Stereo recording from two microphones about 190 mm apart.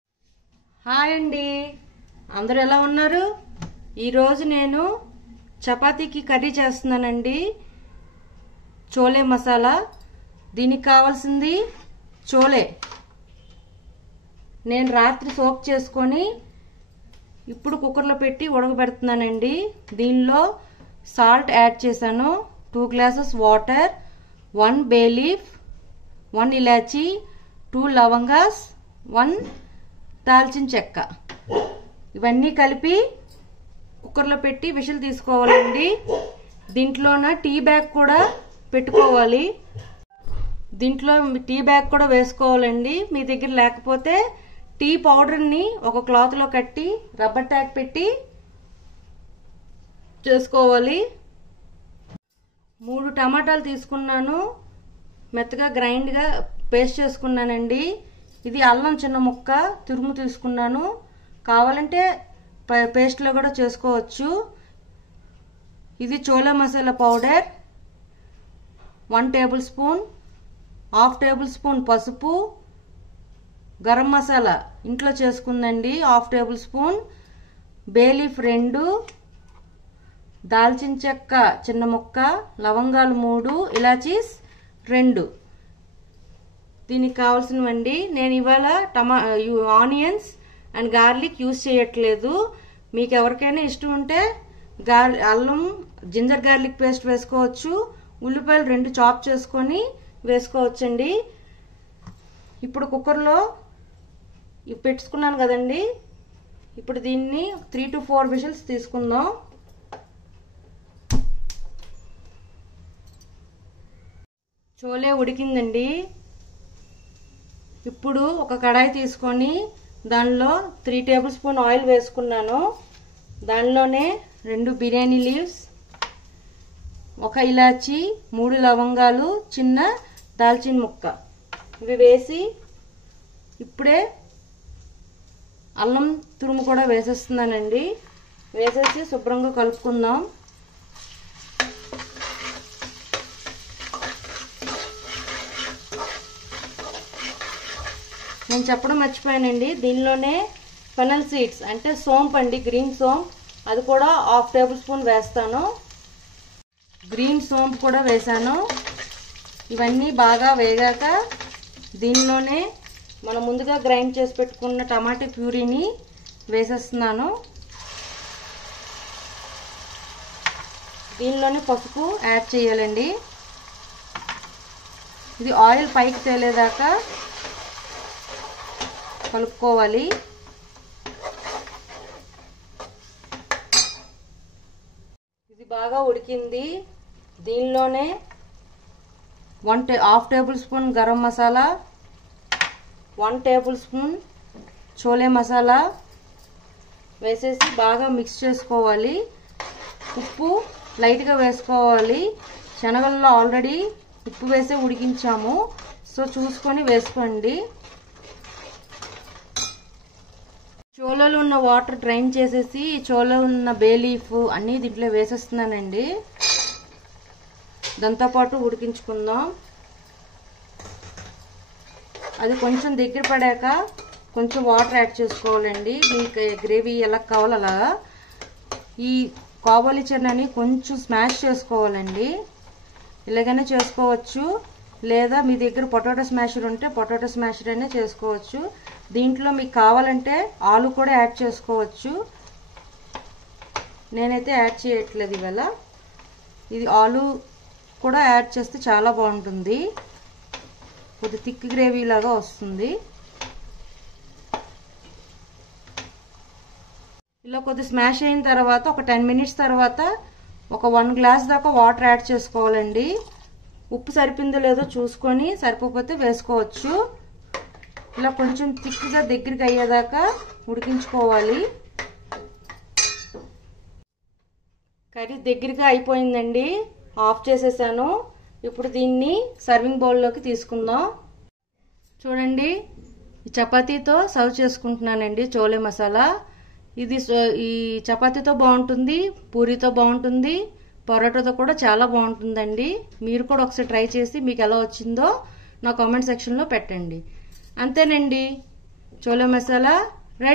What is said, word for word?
Hi అండి, అందరూ ఎలా ఉన్నారు? ఈరోజు నేను చపాతీకి కర్రీ చేస్తున్నానండి. చోలే మసాలా. దీనికి కావాల్సింది చోలే. నేను రాత్రి సోక్ చేసుకొని ఇప్పుడు కుక్కర్లో పెట్టి ఉడకబెడుతున్నానండి. దీనిలో సాల్ట్ యాడ్ చేశాను, టూ గ్లాసెస్ వాటర్, వన్ బే లీఫ్, వన్ ఇలాచీ, టూ లవంగాస్, వన్ దాల్చిన చెక్క. ఇవన్నీ కలిపి కుక్కర్లో పెట్టి విజిల్ తీసుకోవాలండి. దీంట్లోన టీ బ్యాగ్ కూడా పెట్టుకోవాలి. దీంట్లో టీ బ్యాగ్ కూడా వేసుకోవాలండి. మీ దగ్గర లేకపోతే టీ పౌడర్ని ఒక క్లాత్లో కట్టి రబ్బర్ ట్యాగ్ పెట్టి చేసుకోవాలి. మూడు టమాటాలు తీసుకున్నాను, మెత్తగా గ్రైండ్గా పేస్ట్ చేసుకున్నానండి. ఇది అల్లం చిన్న ముక్క తురుము తీసుకున్నాను. కావాలంటే పేస్ట్లో కూడా చేసుకోవచ్చు. ఇది Chola masala powder, one table spoon, half table spoon పసుపు, గరం మసాలా ఇంట్లో చేసుకుందండి హాఫ్ టేబుల్ స్పూన్, బేలీఫ్ రెండు, దాల్చిన చెక్క చిన్న ముక్క, లవంగాలు మూడు, ఇలాచీస్ రెండు. దీనికి కావాల్సినవండి. నేను ఇవాళ టమా ఆనియన్స్ అండ్ గార్లిక్ యూజ్ చేయట్లేదు. మీకు ఎవరికైనా ఇష్టం ఉంటే గార్ అల్లం జింజర్ గార్లిక్ పేస్ట్ వేసుకోవచ్చు. ఉల్లిపాయలు రెండు చాప్ చేసుకొని వేసుకోవచ్చండి. ఇప్పుడు కుక్కర్లో పెట్టుకున్నాను కదండి. ఇప్పుడు దీన్ని త్రీ టు ఫోర్ విజిల్స్ తీసుకుందాం. చోలే ఉడికిందండి. ఇప్పుడు ఒక కడాయి తీసుకొని దానిలో త్రీ టేబుల్ స్పూన్ ఆయిల్ వేసుకున్నాను. దానిలోనే రెండు బిర్యానీ లీవ్స్, ఒక ఇలాచీ, మూడు లవంగాలు, చిన్న దాల్చిన ముక్క ఇవి వేసి ఇప్పుడే అల్లం తురుము కూడా వేసేస్తున్నానండి. వేసేసి శుభ్రంగా కలుపుకుందాం. నేను చెప్పడం మర్చిపోయానండి, దీనిలోనే ఫెనల్ సీడ్స్ అంటే సోంపు అండి, గ్రీన్ సోంపు, అది కూడా హాఫ్ టేబుల్ స్పూన్ వేస్తాను. గ్రీన్ సోంపు కూడా వేసాను. ఇవన్నీ బాగా వేగాక దీనిలోనే మనం ముందుగా గ్రైండ్ చేసి పెట్టుకున్న టమాటా ప్యూరీని వేసేస్తున్నాను. దీనిలోనే పసుపు యాడ్ చేయాలండి. ఇది ఆయిల్ పైకి తేలేదాకా కలుపుకోవాలి. ఇది బాగా ఉడికింది. దీనిలోనే వన్ టే half table spoon garam masala, one table spoon chole masala వేసేసి బాగా మిక్స్ చేసుకోవాలి. ఉప్పు లైట్గా వేసుకోవాలి. శనగల్లో ఆల్రెడీ ఉప్పు వేసే ఉడికించాము, సో చూసుకొని వేసుకోండి. చోళలో ఉన్న వాటర్ డ్రైన్ చేసేసి చోళలో ఉన్న బే లీఫ్ అన్నీ దీంట్లో వేసేస్తున్నానండి. దాంతోపాటు ఉడికించుకుందాం. అది కొంచెం దగ్గర పడాక కొంచెం వాటర్ యాడ్ చేసుకోవాలండి. మీకు గ్రేవీ ఎలా కావాలో అలాగా. ఈ కాబోలి చనాని కొంచెం స్మాష్ చేసుకోవాలండి. ఇలాగైనా చేసుకోవచ్చు, లేదా మీ దగ్గర పొటాటో స్మాషర్ ఉంటే పొటాటో స్మాషర్ అయినా చేసుకోవచ్చు. దీంట్లో మీకు కావాలంటే ఆలు కూడా యాడ్ చేసుకోవచ్చు. నేనైతే యాడ్ చేయట్లేదు ఇవాళ. ఇది ఆలు కూడా యాడ్ చేస్తే చాలా బాగుంటుంది. కొద్ది థిక్ గ్రేవీ లాగా వస్తుంది. ఇలా కొద్ది స్మాష్ అయిన తర్వాత ఒక టెన్ మినిట్స్ తర్వాత ఒక వన్ గ్లాస్ దాకా వాటర్ యాడ్ చేసుకోవాలండి. ఉప్పు సరిపోయిందో లేదో చూసుకొని సరిపోతే వేసుకోవచ్చు. ఇలా కొంచెం థిక్గా దగ్గరికి అయ్యేదాకా ఉడికించుకోవాలి. కర్రీ దగ్గరగా అయిపోయిందండి. ఆఫ్ చేసేసాను. ఇప్పుడు దీన్ని సర్వింగ్ బౌల్లోకి తీసుకుందాం. చూడండి, ఈ చపాతీతో సర్వ్ చేసుకుంటున్నానండి చోలే మసాలా. ఇది ఈ చపాతీతో బాగుంటుంది, పూరితో బాగుంటుంది, పరోటాతో కూడా చాలా బాగుంటుందండి. మీరు కూడా ఒకసారి ట్రై చేసి మీకు ఎలా వచ్చిందో నా కామెంట్ సెక్షన్లో పెట్టండి. అంతేనండి, చోలే మసాలా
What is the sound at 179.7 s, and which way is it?
Speech, 55° right (ahead or behind).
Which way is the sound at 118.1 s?
45° right (ahead or behind).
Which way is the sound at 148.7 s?
50° right (ahead or behind).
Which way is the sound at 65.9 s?
55° right (ahead or behind).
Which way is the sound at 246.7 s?
60° right (ahead or behind).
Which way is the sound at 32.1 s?
60° right (ahead or behind).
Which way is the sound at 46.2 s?
45° right (ahead or behind).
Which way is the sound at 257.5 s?
45° right (ahead or behind).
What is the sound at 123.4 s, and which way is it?
A woman's voice, 30° right (ahead or behind).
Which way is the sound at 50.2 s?
45° right (ahead or behind).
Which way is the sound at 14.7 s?
50° right (ahead or behind).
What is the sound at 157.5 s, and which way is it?
Speech, 60° right (ahead or behind).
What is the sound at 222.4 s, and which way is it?
Speech, 60° right (ahead or behind).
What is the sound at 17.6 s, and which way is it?
A woman's voice, 50° right (ahead or behind).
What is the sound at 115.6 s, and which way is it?
Speech, 40° right (ahead or behind).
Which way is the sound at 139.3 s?
55° right (ahead or behind).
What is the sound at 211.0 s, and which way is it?
Speech, 45° right (ahead or behind).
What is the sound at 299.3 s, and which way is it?
A woman's voice, 45° right (ahead or behind).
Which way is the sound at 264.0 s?
40° right (ahead or behind).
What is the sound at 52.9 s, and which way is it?
A woman's voice, 50° right (ahead or behind).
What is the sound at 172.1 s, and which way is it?
Speech, 50° right (ahead or behind).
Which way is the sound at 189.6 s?
55° right (ahead or behind).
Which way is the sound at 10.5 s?
55° right (ahead or behind).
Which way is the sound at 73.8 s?
60° right (ahead or behind).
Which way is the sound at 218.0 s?
50° right (ahead or behind).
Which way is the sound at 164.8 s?
55° right (ahead or behind).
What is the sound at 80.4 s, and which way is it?
A woman's voice, 60° right (ahead or behind).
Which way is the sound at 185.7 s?
30° right (ahead or behind).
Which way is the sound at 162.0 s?
55° right (ahead or behind).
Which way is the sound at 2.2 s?
60° right (ahead or behind).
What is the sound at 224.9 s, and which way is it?
Speech, 55° right (ahead or behind).